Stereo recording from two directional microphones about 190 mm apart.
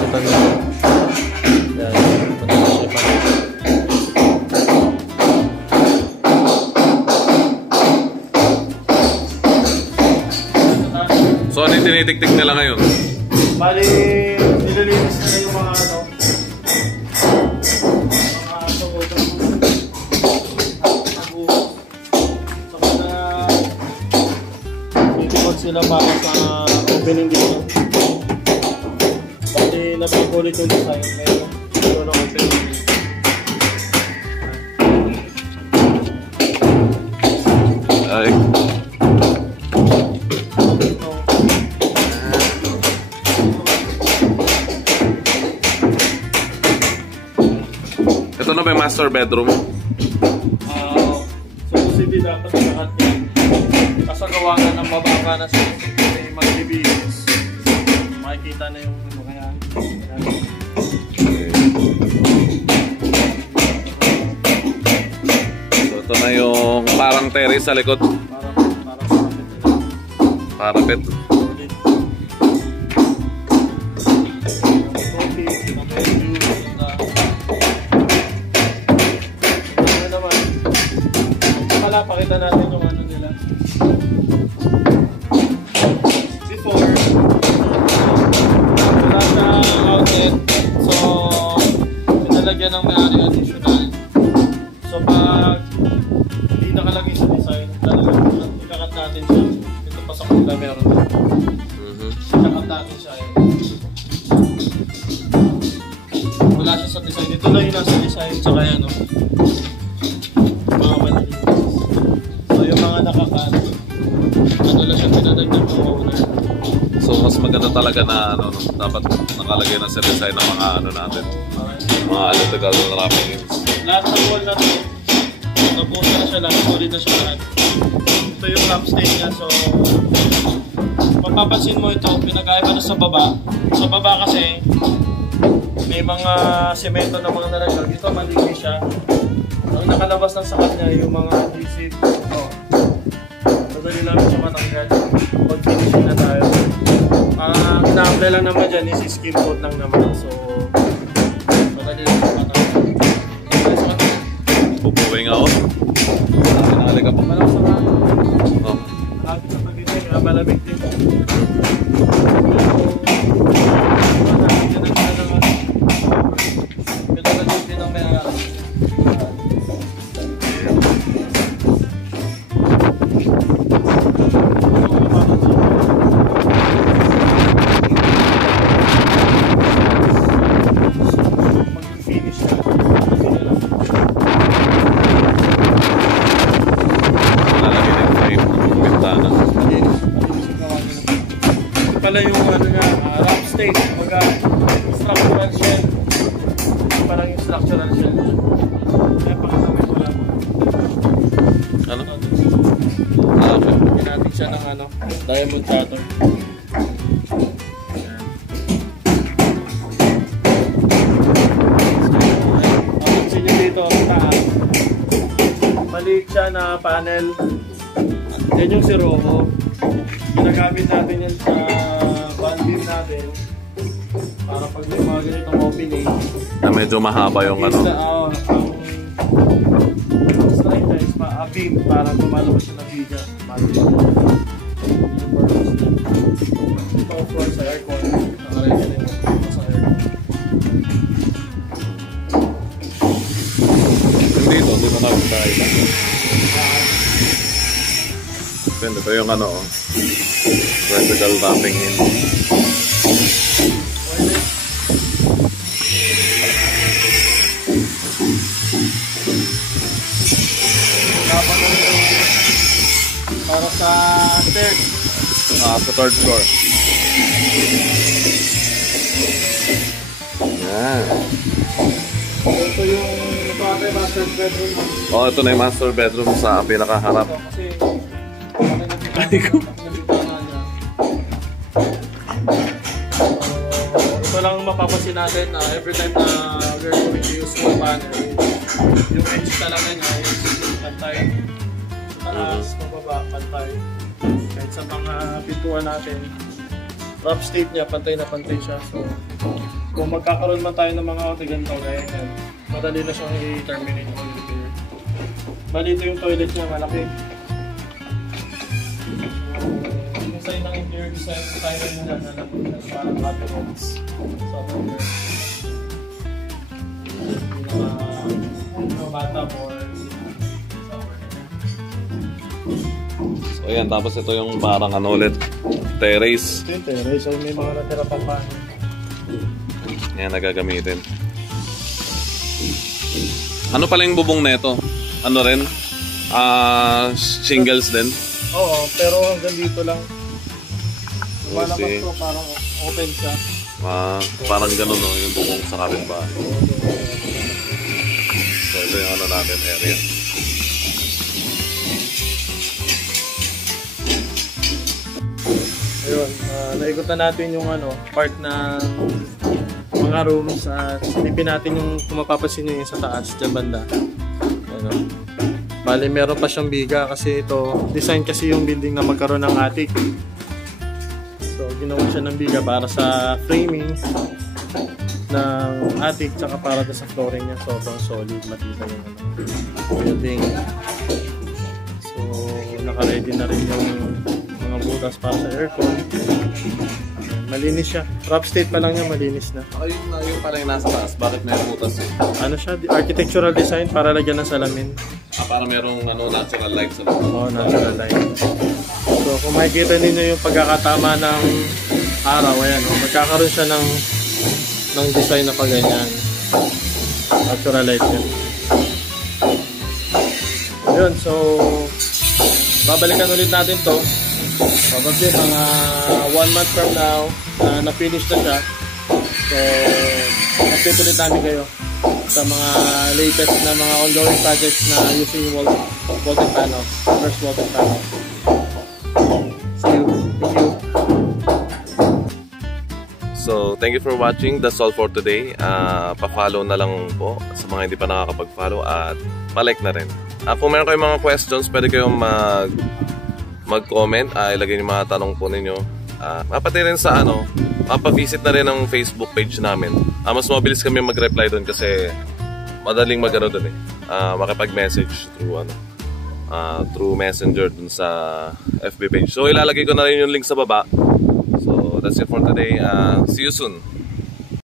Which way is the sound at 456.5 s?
Centre (ahead or behind).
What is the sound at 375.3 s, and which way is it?
Music, centre (ahead or behind).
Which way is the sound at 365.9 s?
5° right (ahead or behind).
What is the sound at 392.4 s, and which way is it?
Speech, 5° right (ahead or behind).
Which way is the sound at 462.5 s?
5° right (ahead or behind).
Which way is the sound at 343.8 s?
Centre (ahead or behind).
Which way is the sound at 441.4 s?
5° right (ahead or behind).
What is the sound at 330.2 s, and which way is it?
Speech, 5° right (ahead or behind).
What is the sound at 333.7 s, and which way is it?
Speech, 5° left (ahead or behind).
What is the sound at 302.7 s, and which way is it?
Speech, centre (ahead or behind).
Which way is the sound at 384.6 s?
Centre (ahead or behind).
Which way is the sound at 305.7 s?
Centre (ahead or behind).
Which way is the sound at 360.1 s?
5° right (ahead or behind).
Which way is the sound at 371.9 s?
10° right (ahead or behind).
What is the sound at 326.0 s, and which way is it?
Speech, centre (ahead or behind).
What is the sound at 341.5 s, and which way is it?
Speech, 10° right (ahead or behind).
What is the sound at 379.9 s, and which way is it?
Speech, 20° left (ahead or behind).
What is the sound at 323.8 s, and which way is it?
Speech, 30° right (ahead or behind).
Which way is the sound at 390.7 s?
20° right (ahead or behind).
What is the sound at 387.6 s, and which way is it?
Speech, 10° right (ahead or behind).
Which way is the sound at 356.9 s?
Centre (ahead or behind).